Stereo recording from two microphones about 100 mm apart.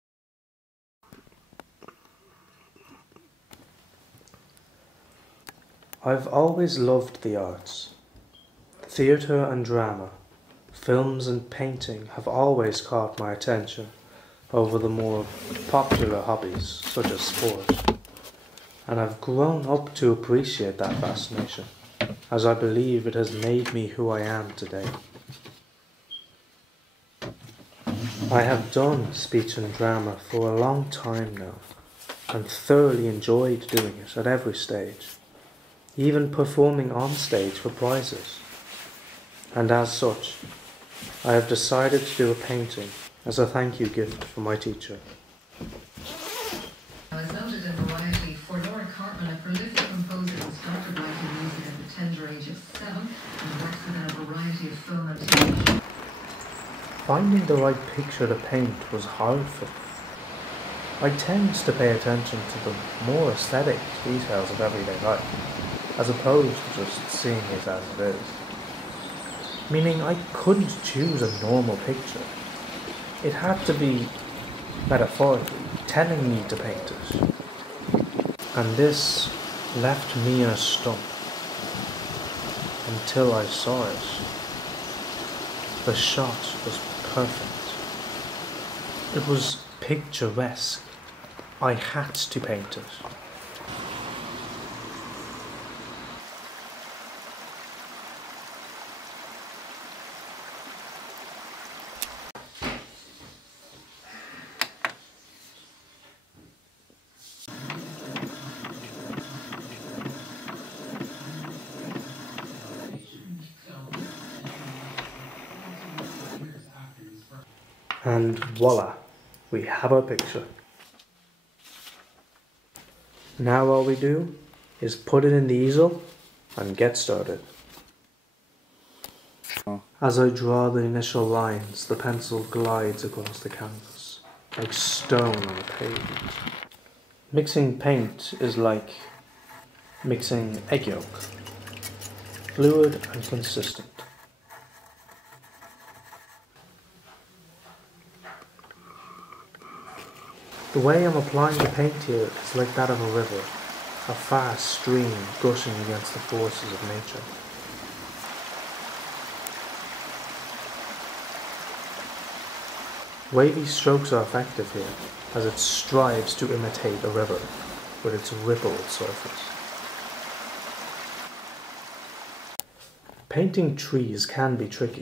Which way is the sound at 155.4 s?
35° right (ahead or behind).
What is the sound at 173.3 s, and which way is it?
Speech, 5° left (ahead or behind).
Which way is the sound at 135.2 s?
25° left (ahead or behind).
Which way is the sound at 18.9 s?
5° right (ahead or behind).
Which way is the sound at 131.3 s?
5° left (ahead or behind).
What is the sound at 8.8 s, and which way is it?
Speech, centre (ahead or behind).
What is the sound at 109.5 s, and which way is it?
Printer, 15° left (ahead or behind).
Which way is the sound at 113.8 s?
15° left (ahead or behind).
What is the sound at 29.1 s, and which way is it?
Speech, 10° right (ahead or behind).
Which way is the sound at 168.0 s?
15° right (ahead or behind).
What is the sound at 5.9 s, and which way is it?
Speech, centre (ahead or behind).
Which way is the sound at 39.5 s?
5° right (ahead or behind).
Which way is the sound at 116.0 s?
20° left (ahead or behind).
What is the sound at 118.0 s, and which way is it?
Speech, 15° right (ahead or behind).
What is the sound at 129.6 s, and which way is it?
Speech, 5° left (ahead or behind).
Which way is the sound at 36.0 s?
10° right (ahead or behind).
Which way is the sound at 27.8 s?
Centre (ahead or behind).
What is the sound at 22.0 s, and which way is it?
Speech, 5° right (ahead or behind).